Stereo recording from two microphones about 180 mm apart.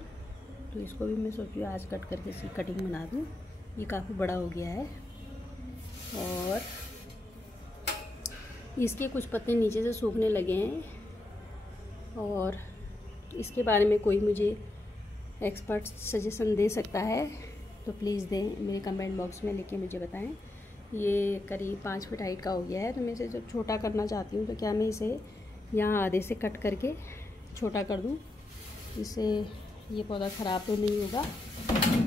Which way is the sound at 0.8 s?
10° left (ahead or behind).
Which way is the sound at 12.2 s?
15° left (ahead or behind).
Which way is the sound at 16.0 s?
15° left (ahead or behind).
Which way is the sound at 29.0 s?
20° left (ahead or behind).